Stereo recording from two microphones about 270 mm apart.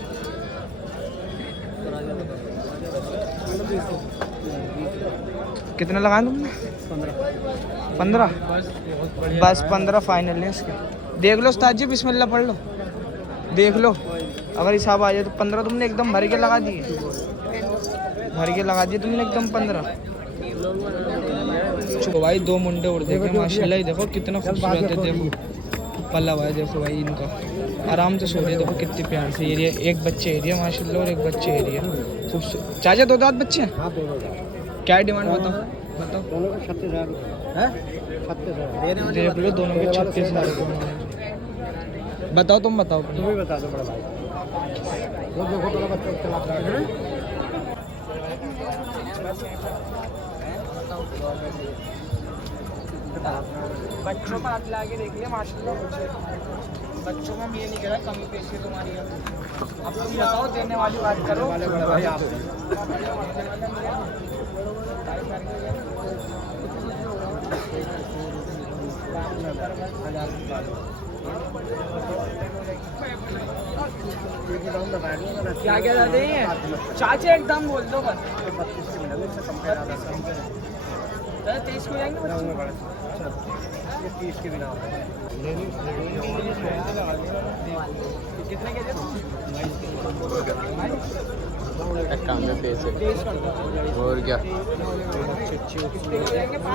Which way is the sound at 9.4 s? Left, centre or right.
Centre.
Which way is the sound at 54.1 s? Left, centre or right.
Centre.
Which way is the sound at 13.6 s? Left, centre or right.
Centre.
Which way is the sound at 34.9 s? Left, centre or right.
Centre.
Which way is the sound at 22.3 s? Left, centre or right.
Centre.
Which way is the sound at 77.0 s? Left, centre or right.
Centre.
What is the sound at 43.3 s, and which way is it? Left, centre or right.
Speech, centre.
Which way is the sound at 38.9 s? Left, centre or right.
Centre.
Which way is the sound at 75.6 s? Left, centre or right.
Right.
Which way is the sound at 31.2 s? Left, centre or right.
Centre.